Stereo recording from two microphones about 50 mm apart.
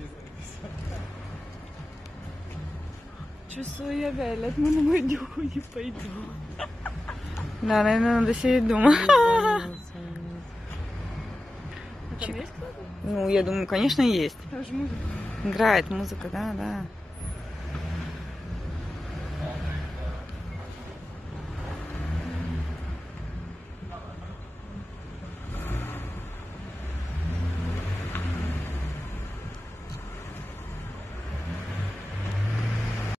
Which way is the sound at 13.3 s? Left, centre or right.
Centre.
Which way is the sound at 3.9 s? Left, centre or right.
Centre.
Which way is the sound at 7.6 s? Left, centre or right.
Centre.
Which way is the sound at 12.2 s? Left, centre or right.
Right.